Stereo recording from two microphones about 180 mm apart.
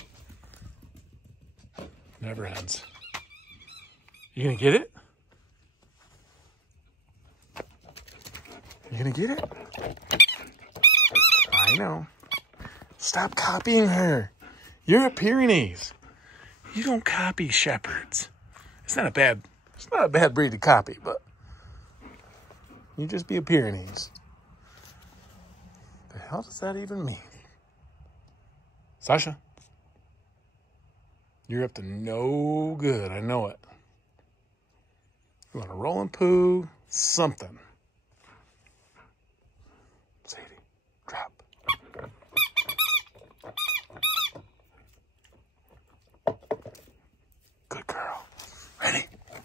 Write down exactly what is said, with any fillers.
Never ends. You gonna get it? You gonna get it? I know. Stop copying her. You're a Pyrenees. You don't copy shepherds. It's not a bad, it's not a bad breed to copy, but you just be a Pyrenees. The hell does that even mean? Sasha, you're up to no good. I know it. You want to roll and poo? Something. Sadie, drop. Good girl. Ready?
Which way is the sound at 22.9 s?
15° left (ahead or behind).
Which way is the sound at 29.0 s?
10° left (ahead or behind).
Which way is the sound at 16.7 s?
5° right (ahead or behind).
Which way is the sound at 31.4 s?
15° left (ahead or behind).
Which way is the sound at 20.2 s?
20° left (ahead or behind).